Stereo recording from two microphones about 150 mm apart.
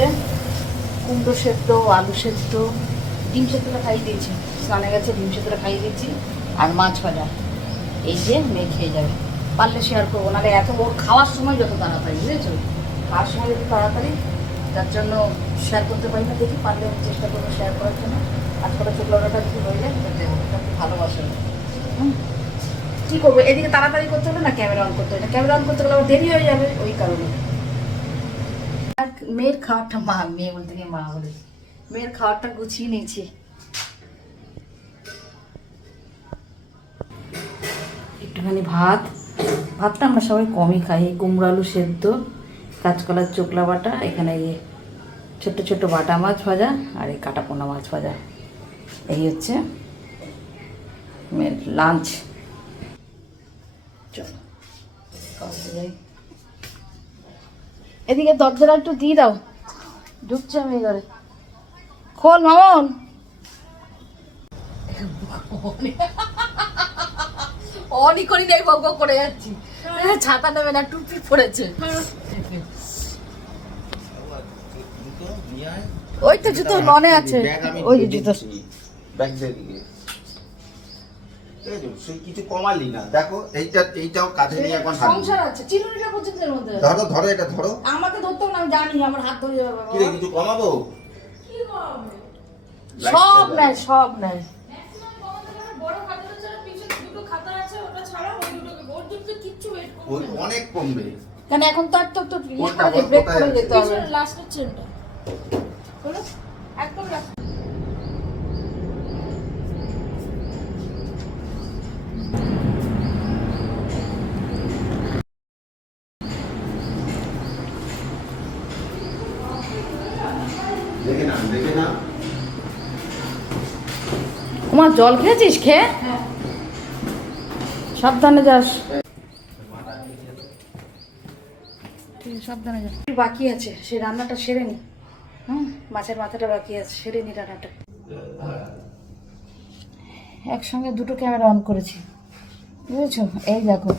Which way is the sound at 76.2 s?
20° right (ahead or behind).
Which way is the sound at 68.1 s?
30° left (ahead or behind).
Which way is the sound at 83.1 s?
25° left (ahead or behind).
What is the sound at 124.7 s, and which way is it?
A woman's voice, 10° right (ahead or behind).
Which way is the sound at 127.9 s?
10° right (ahead or behind).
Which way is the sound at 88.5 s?
45° left (ahead or behind).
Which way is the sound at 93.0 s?
30° left (ahead or behind).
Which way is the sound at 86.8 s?
30° left (ahead or behind).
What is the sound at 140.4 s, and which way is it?
Speech, 5° left (ahead or behind).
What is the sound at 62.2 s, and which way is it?
Speech, centre (ahead or behind).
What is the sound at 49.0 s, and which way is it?
A woman's voice, 20° right (ahead or behind).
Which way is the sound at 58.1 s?
Centre (ahead or behind).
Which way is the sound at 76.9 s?
20° right (ahead or behind).